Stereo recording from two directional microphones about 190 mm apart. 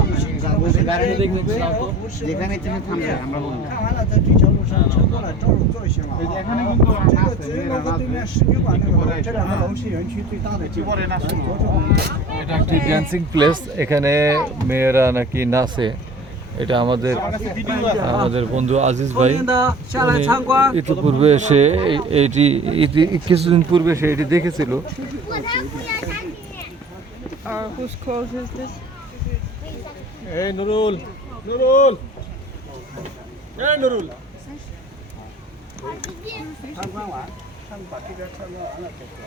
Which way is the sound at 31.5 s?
50° left (ahead or behind).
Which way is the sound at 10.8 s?
60° right (ahead or behind).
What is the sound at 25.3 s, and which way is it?
Speech, 25° left (ahead or behind).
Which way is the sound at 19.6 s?
15° right (ahead or behind).